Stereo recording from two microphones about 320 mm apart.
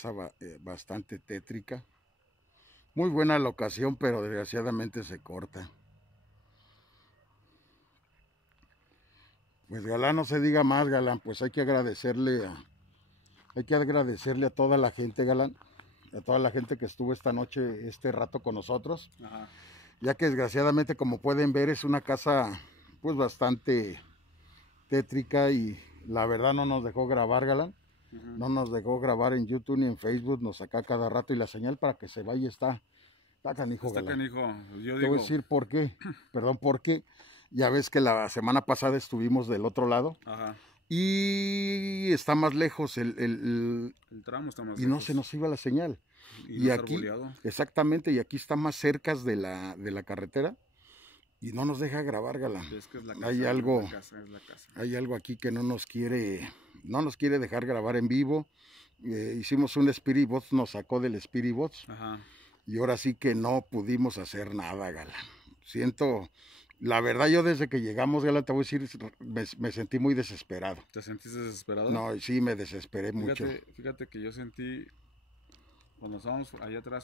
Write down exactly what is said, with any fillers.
bastante tétrica. Muy buena la ocasión, pero desgraciadamente se corta. Pues Galán, no se diga más, Galán, pues hay que agradecerle a, hay que agradecerle a toda la gente, Galán, a toda la gente que estuvo esta noche, este rato con nosotros. Ajá. Ya que desgraciadamente, como pueden ver, es una casa pues bastante tétrica y la verdad no nos dejó grabar, Galán. Uh-huh. No nos dejó grabar en YouTube ni en Facebook, nos saca cada rato y la señal para que se vaya está, está canijo, está Galán. Canijo. Yo Te digo... voy a decir por qué, perdón, por qué. Ya ves que la semana pasada estuvimos del otro lado. Ajá. Y está más lejos el, el, el, el tramo está más y lejos. No se nos iba la señal. Y, y aquí, arboleado. Exactamente, y aquí está más cerca de la, de la carretera y no nos deja grabar, Galán. Es que es la casa, hay algo, es la casa, es la casa. Hay algo aquí que no nos quiere, no nos quiere dejar grabar en vivo. Eh, hicimos un Spirit Box, nos sacó del Spirit Box. Ajá. Y ahora sí que no pudimos hacer nada, Galán. Siento, la verdad yo desde que llegamos, Galán, te voy a decir, me, me sentí muy desesperado. ¿Te sentiste desesperado? No, sí, me desesperé fíjate, mucho. Fíjate que yo sentí, cuando estábamos allá atrás,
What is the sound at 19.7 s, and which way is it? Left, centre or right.
Speech, centre.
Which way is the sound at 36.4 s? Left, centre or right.
Centre.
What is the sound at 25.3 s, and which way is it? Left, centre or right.
A man's voice, centre.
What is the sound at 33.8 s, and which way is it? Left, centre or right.
Speech, left.